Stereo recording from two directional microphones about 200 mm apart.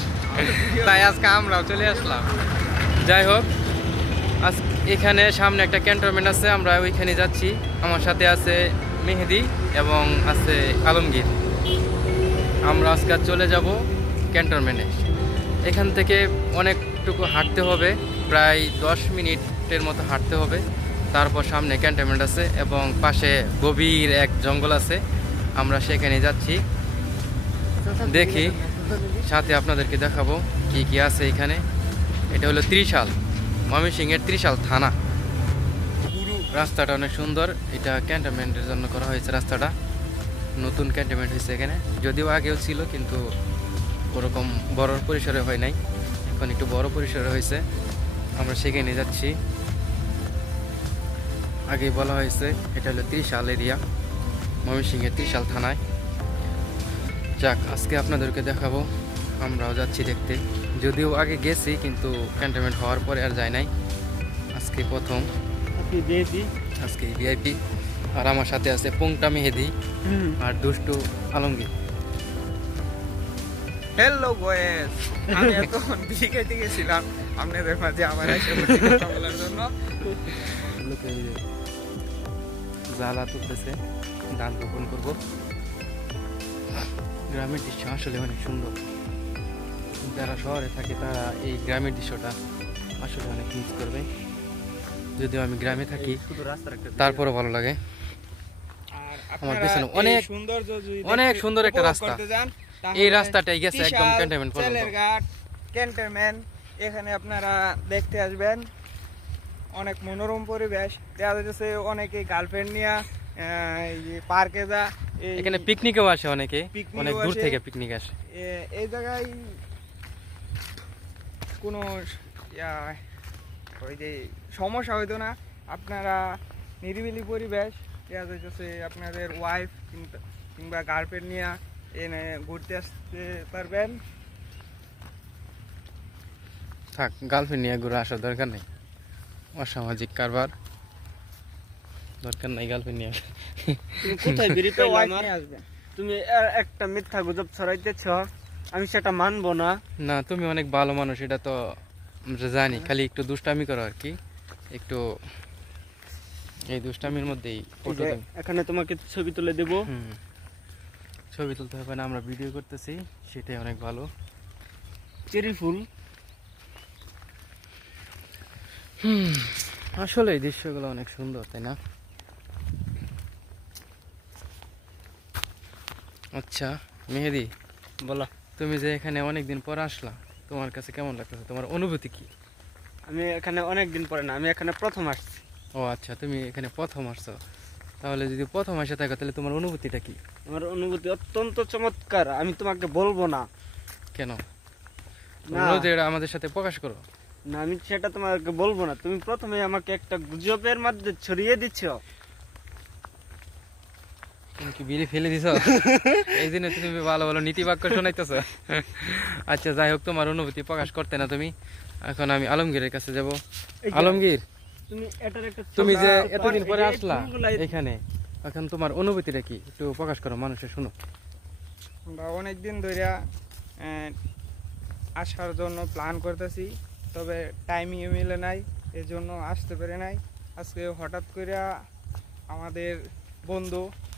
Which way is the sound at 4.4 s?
Centre (ahead or behind).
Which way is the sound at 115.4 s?
5° left (ahead or behind).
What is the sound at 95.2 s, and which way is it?
Speech, centre (ahead or behind).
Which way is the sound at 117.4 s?
5° left (ahead or behind).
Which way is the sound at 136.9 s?
15° right (ahead or behind).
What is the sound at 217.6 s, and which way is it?
Speech, 10° right (ahead or behind).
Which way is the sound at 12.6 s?
5° left (ahead or behind).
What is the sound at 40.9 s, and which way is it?
Speech, centre (ahead or behind).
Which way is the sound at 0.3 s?
Centre (ahead or behind).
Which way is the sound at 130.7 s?
10° left (ahead or behind).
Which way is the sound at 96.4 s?
15° left (ahead or behind).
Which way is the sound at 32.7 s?
Centre (ahead or behind).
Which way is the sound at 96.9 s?
10° right (ahead or behind).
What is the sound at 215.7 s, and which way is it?
Speech, 15° right (ahead or behind).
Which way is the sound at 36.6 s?
Centre (ahead or behind).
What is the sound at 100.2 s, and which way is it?
A man's voice, 45° right (ahead or behind).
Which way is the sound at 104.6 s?
45° right (ahead or behind).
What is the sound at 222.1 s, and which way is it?
Speech, centre (ahead or behind).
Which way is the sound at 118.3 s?
20° right (ahead or behind).